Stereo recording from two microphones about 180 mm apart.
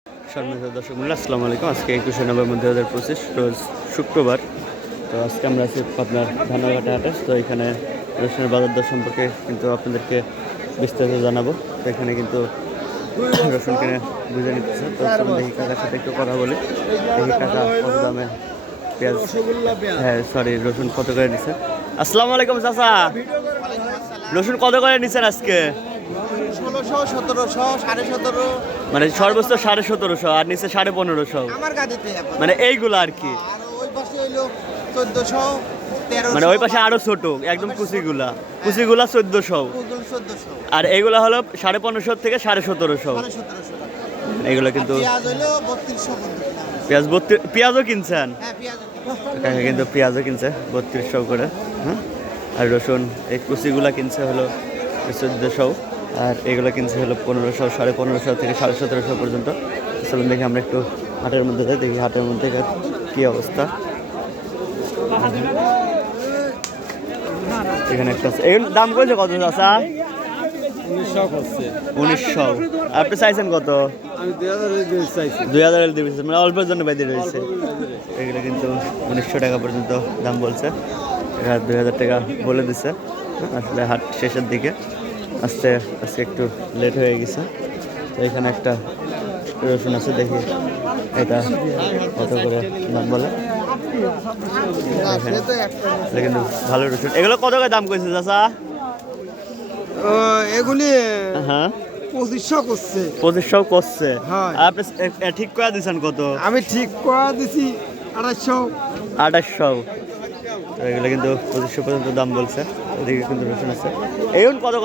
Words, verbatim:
সম্মানিত দর্শক মূল্য আসসালামু আলাইকুম। আজকে একুশে নভেম্বর দুই হাজার পঁচিশ রোজ শুক্রবার। তো আজকে আমরা আছি আপনার ধানবাঘাটা হাটে। তো এখানে রসুনের বাজার দর সম্পর্কে কিন্তু আপনাদেরকে বিস্তারিত জানাবো। তো এখানে কিন্তু রসুন কিনে বুঝে নিতেছে। তো দেখি কাকার সাথে একটু কথা বলি। দেখি কাকা কত দামে পেঁয়াজ হ্যাঁ সরি রসুন কত করে নিচ্ছেন। আসসালামু আলাইকুম চাচা, রসুন কত করে নিচ্ছেন আজকে? ষোলোশো সতেরোশো সাড়ে সতেরো মানে সর্বোচ্চ সাড়ে সতেরোশো আর নিচে সাড়ে পনেরোশো মানে এইগুলো আর কি। চোদ্দশো মানে ওই পাশে আরো ছোট একদম কুচিগুলা কুচিগুলা চোদ্দশো আর এইগুলা হলো সাড়ে পনেরোশো থেকে সাড়ে সতেরোশো। এইগুলো কিন্তু পেঁয়াজ বত্রিশ পেঁয়াজও কিনছেন কিন্তু পেঁয়াজও কিনছে বত্রিশশো করে। হ্যাঁ আর রসুন এই কুচিগুলা কিনছে হলো চোদ্দশো আর এগুলো কিনছে হলো পনেরোশো সাড়ে পনেরোশো থেকে সাড়ে সতেরোশো পর্যন্ত। চলুন দেখি আমরা একটু হাটের মধ্যে যাই, দেখি হাটের মধ্যে কী অবস্থা। এখানে একটা এগুলো দাম করেছে কত চাচা? উনিশশো হচ্ছে উনিশশো। আপনি চাইছেন কত? দুই হাজার দিয়েছে মানে অল্পের জন্য বেঁধে রয়েছে। এগুলো কিন্তু উনিশশো টাকা পর্যন্ত দাম বলছে, এটা দুই হাজার টাকা বলে দিচ্ছে। আসলে হাট শেষের দিকে আস্তে আজকে একটু লেট হয়ে গেছে। তো এখানে একটা রসুন আছে, দেখি এটা কত করে দাম বলে। কিন্তু ভালো রসুন। এগুলো কত করে দাম করেছে চাচা? এগুলি হ্যাঁ পঁচিশশো করছে পঁচিশশো করছে আপনি ঠিক করে দিচ্ছেন কত? আমি ঠিক করে দিছি আঠাশশো আঠাশশো। তো এগুলো কিন্তু পঁচিশশো পর্যন্ত দাম বলছে। এদিকে কিন্তু রসুন আছে। এই কত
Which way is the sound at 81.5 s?
10° left (ahead or behind).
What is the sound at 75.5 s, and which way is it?
A man's voice, 25° left (ahead or behind).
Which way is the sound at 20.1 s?
10° left (ahead or behind).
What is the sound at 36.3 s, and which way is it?
Speech, 10° right (ahead or behind).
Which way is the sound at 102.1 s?
5° left (ahead or behind).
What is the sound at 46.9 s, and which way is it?
Speech, 5° left (ahead or behind).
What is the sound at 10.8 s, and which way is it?
Speech, 30° left (ahead or behind).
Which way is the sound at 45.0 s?
30° left (ahead or behind).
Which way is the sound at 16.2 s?
10° left (ahead or behind).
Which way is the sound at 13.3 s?
20° left (ahead or behind).